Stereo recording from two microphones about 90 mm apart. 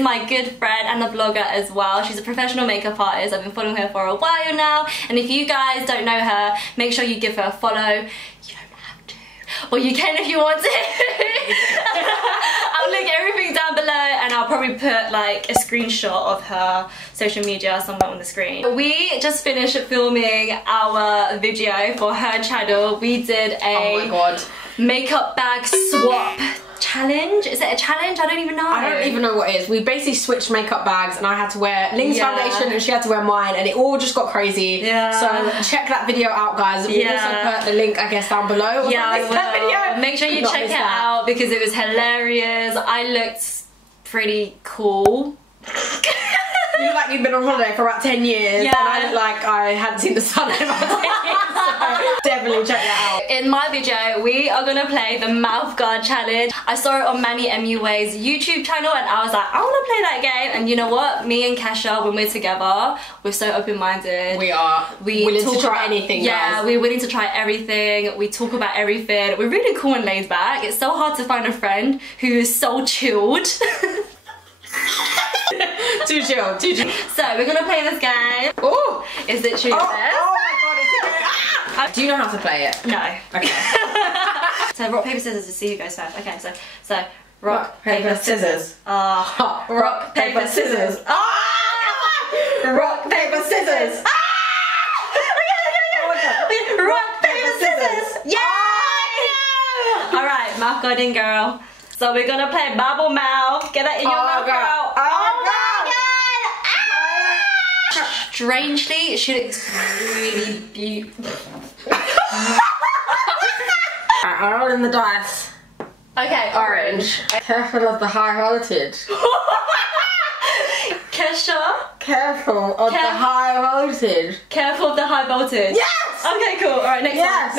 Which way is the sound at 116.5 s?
10° right (ahead or behind).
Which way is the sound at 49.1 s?
10° right (ahead or behind).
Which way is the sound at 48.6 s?
5° left (ahead or behind).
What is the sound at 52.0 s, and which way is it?
A woman's voice, 10° right (ahead or behind).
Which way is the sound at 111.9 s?
15° right (ahead or behind).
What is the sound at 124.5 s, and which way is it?
A woman's voice, 5° left (ahead or behind).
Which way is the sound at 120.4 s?
Centre (ahead or behind).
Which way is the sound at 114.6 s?
15° right (ahead or behind).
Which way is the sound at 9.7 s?
5° left (ahead or behind).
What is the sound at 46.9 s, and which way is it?
A woman's voice, 10° right (ahead or behind).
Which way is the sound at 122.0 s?
15° right (ahead or behind).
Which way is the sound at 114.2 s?
25° right (ahead or behind).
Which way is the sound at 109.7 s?
15° right (ahead or behind).